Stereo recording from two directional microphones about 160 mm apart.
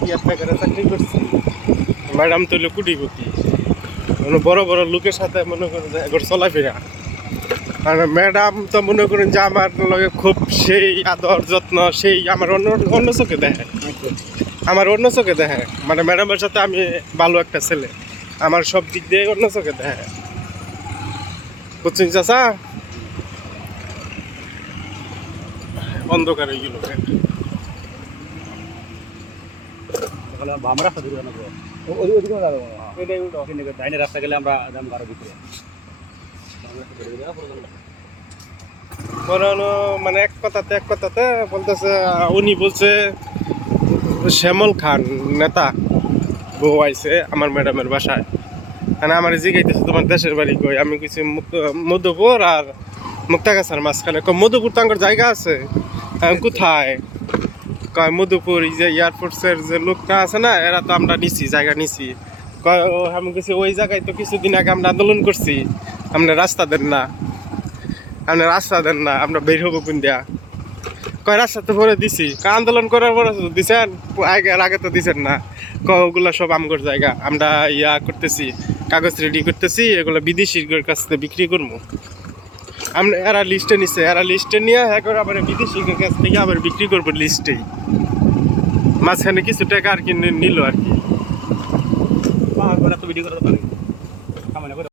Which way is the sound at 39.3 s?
Centre (ahead or behind).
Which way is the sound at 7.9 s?
15° right (ahead or behind).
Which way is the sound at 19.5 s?
20° right (ahead or behind).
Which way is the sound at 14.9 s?
35° right (ahead or behind).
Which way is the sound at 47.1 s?
30° right (ahead or behind).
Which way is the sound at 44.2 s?
40° right (ahead or behind).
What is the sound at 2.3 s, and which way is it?
Speech, 30° right (ahead or behind).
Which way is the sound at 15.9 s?
20° right (ahead or behind).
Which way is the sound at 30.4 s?
65° right (ahead or behind).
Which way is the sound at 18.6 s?
35° right (ahead or behind).